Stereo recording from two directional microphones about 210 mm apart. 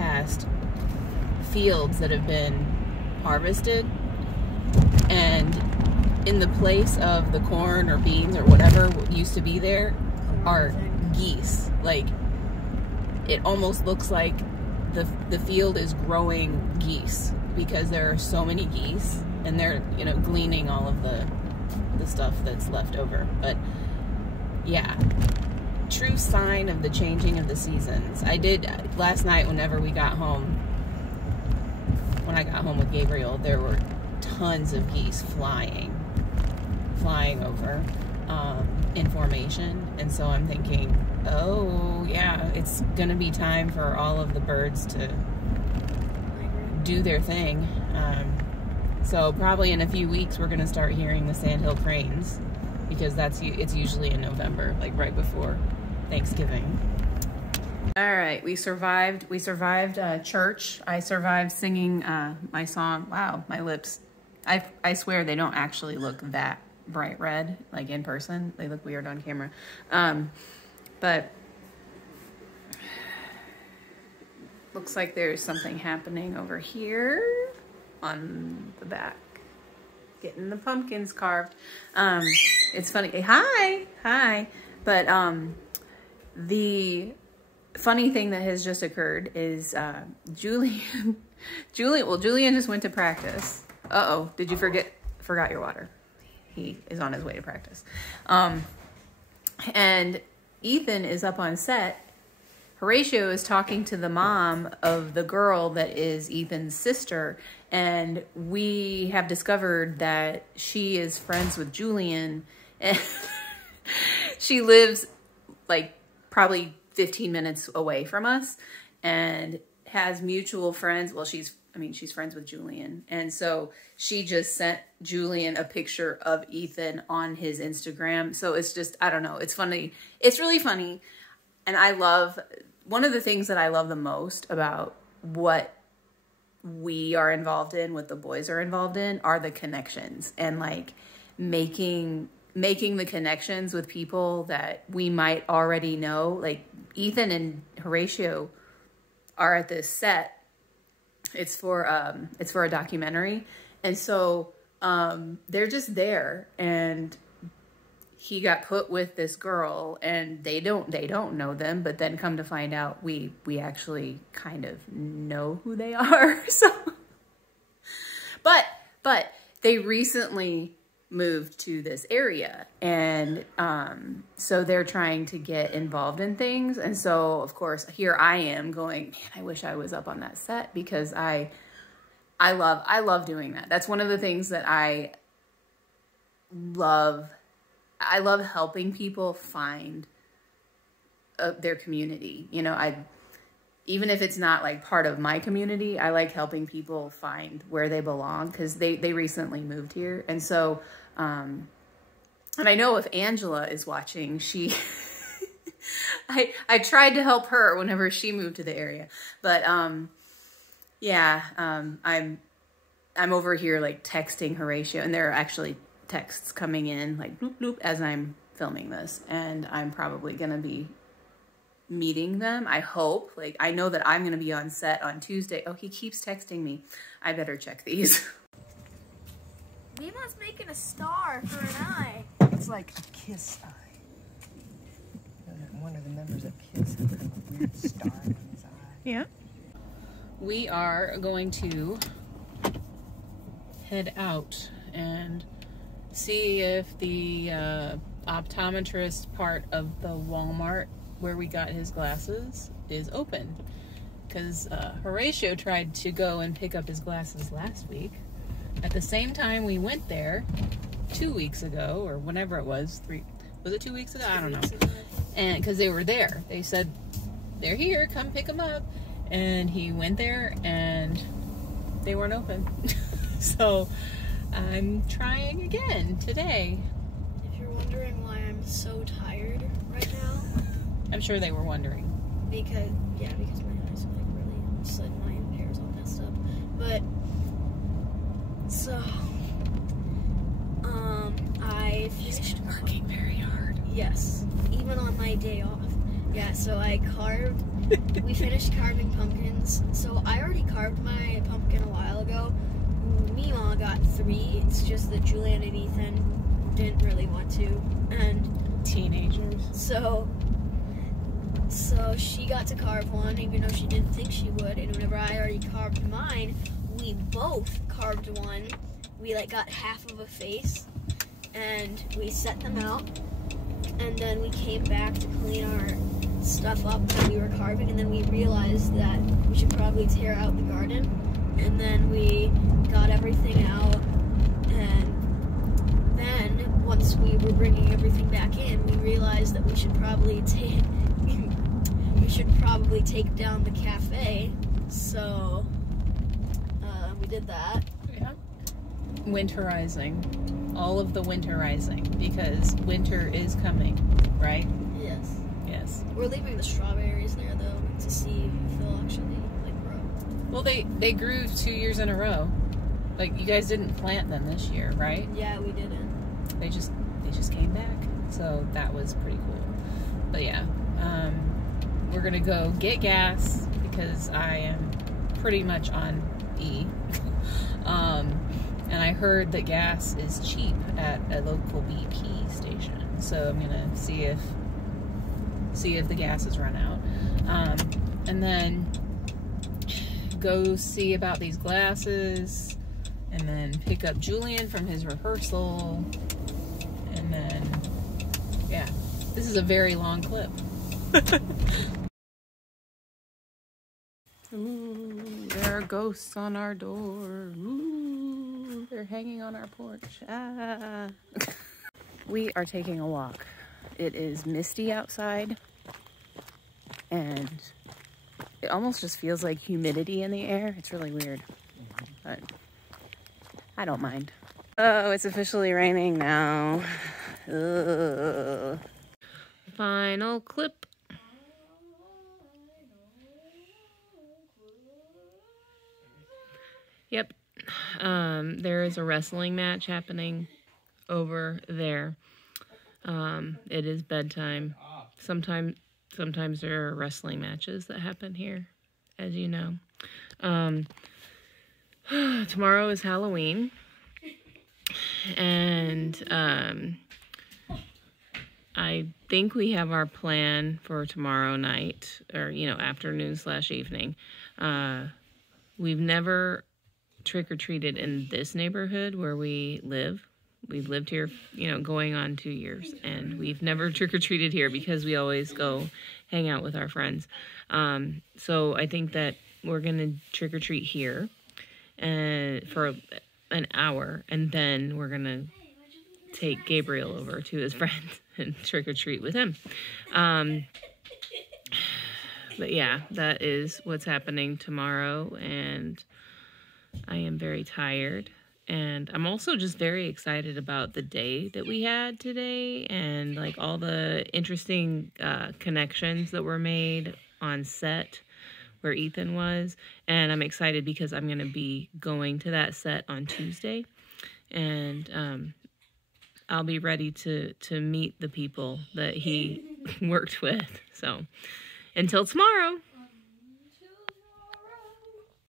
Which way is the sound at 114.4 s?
5° left (ahead or behind).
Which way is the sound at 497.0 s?
5° left (ahead or behind).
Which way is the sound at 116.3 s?
10° left (ahead or behind).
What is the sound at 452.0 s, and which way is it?
Speech, 5° left (ahead or behind).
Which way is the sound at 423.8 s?
10° left (ahead or behind).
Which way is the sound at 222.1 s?
5° left (ahead or behind).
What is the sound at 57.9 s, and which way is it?
A woman's voice, 5° left (ahead or behind).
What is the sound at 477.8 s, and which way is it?
Speech, 10° left (ahead or behind).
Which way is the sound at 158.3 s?
10° left (ahead or behind).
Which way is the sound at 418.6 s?
15° left (ahead or behind).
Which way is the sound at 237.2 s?
5° left (ahead or behind).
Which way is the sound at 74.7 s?
Centre (ahead or behind).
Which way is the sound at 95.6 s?
10° left (ahead or behind).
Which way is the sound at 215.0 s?
5° left (ahead or behind).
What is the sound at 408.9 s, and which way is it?
Speech, 15° right (ahead or behind).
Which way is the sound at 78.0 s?
Centre (ahead or behind).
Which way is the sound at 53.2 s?
30° left (ahead or behind).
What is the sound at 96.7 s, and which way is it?
A woman's voice, 5° left (ahead or behind).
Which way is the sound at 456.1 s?
15° left (ahead or behind).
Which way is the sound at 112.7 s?
10° left (ahead or behind).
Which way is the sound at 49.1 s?
25° left (ahead or behind).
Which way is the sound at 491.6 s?
10° left (ahead or behind).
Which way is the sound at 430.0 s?
10° left (ahead or behind).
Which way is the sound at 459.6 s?
10° left (ahead or behind).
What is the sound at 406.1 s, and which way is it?
Speech, centre (ahead or behind).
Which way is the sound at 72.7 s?
10° left (ahead or behind).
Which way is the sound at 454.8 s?
15° left (ahead or behind).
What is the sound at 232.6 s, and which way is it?
Speech, centre (ahead or behind).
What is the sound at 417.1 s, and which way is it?
Speech, 10° left (ahead or behind).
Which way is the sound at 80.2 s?
10° right (ahead or behind).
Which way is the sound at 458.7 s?
15° left (ahead or behind).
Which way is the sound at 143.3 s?
10° left (ahead or behind).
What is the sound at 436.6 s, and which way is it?
Speech, 10° left (ahead or behind).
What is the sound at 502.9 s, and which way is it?
Speech, 10° left (ahead or behind).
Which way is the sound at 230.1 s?
10° right (ahead or behind).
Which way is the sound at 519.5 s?
5° left (ahead or behind).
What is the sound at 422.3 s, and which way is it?
Speech, 15° left (ahead or behind).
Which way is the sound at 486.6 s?
5° left (ahead or behind).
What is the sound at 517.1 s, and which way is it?
Speech, 15° left (ahead or behind).